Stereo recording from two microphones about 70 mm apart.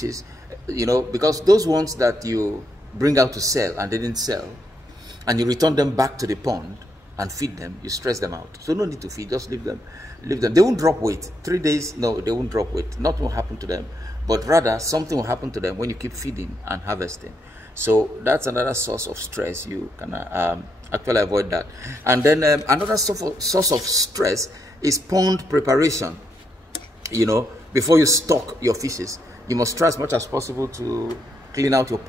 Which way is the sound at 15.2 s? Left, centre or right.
Right.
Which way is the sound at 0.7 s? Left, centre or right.
Right.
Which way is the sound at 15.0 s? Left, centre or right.
Right.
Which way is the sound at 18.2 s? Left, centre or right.
Right.